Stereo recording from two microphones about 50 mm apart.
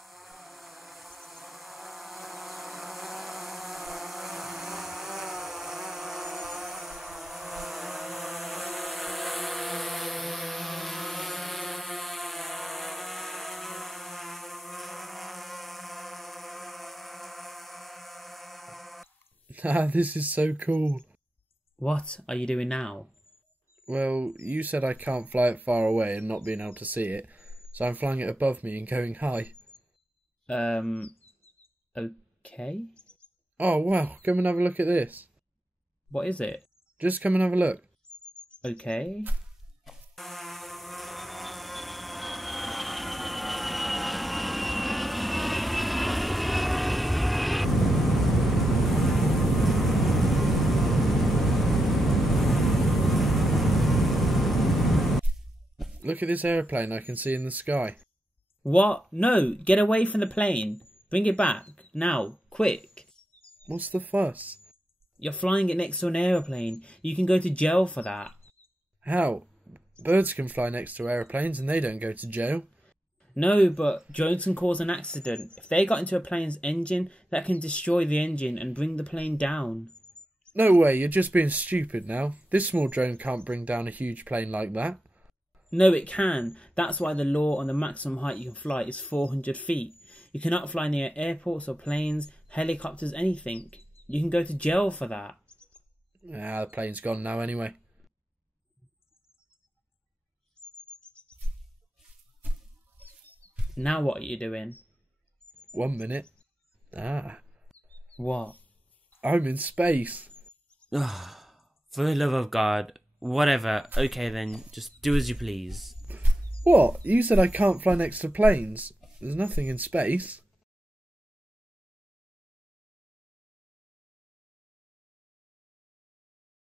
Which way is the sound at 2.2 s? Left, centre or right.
Centre.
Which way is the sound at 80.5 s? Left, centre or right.
Right.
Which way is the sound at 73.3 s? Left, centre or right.
Left.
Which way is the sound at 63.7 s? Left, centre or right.
Right.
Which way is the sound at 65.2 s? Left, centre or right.
Left.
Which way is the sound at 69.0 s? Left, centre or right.
Right.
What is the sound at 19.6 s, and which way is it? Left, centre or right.
Speech, right.